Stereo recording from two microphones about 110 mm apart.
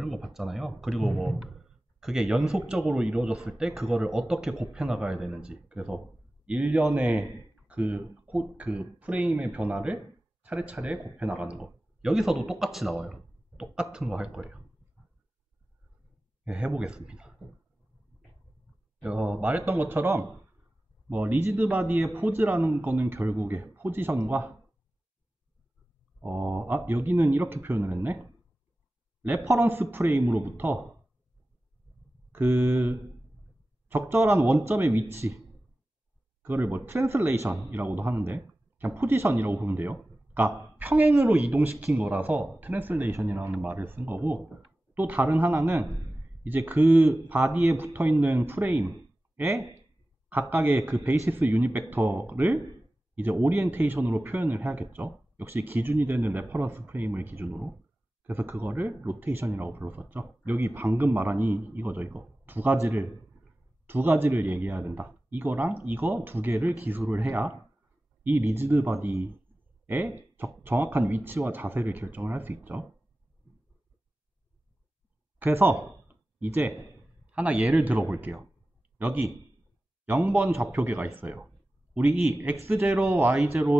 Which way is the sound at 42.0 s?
10° right (ahead or behind).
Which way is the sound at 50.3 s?
15° right (ahead or behind).